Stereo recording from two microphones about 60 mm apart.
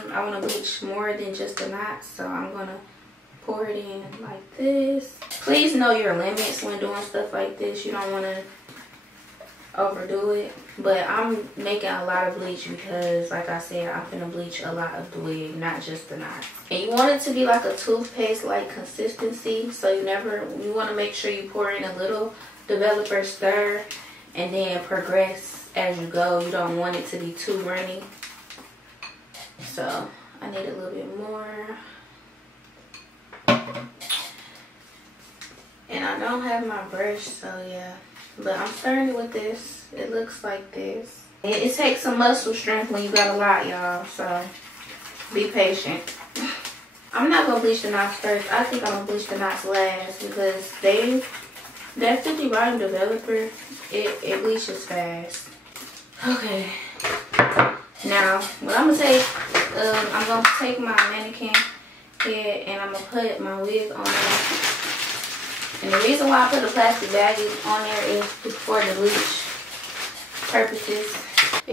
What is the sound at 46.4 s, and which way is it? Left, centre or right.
Dog, centre.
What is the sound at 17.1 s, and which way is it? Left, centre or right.
Speech, right.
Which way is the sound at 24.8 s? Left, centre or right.
Centre.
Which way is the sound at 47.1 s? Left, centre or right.
Centre.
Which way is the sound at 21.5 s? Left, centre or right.
Centre.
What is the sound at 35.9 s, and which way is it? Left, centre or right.
A woman's voice, centre.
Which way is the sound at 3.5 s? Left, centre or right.
Centre.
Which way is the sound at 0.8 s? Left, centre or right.
Centre.